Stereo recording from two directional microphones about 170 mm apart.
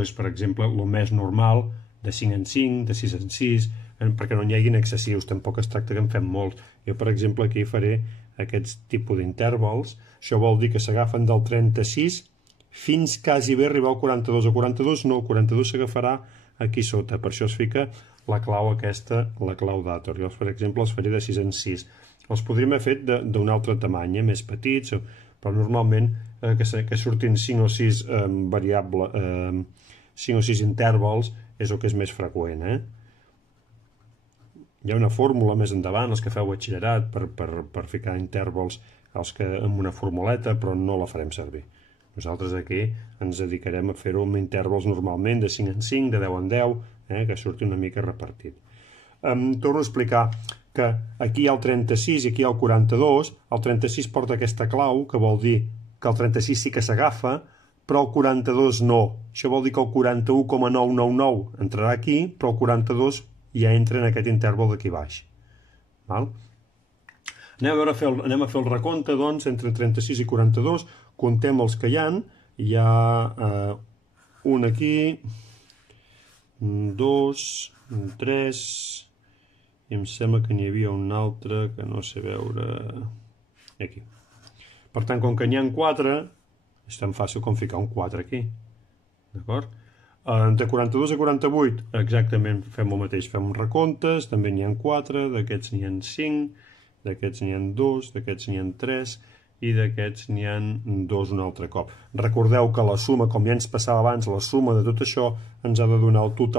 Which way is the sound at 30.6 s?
20° right (ahead or behind).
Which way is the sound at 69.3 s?
15° right (ahead or behind).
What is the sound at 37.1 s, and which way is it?
Speech, 40° right (ahead or behind).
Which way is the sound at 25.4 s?
15° right (ahead or behind).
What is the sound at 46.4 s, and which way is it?
Speech, 35° right (ahead or behind).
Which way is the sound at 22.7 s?
45° right (ahead or behind).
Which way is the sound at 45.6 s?
15° right (ahead or behind).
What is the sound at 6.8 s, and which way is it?
Speech, 40° right (ahead or behind).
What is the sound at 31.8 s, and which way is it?
Speech, 45° right (ahead or behind).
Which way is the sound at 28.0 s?
40° right (ahead or behind).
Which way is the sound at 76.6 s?
35° right (ahead or behind).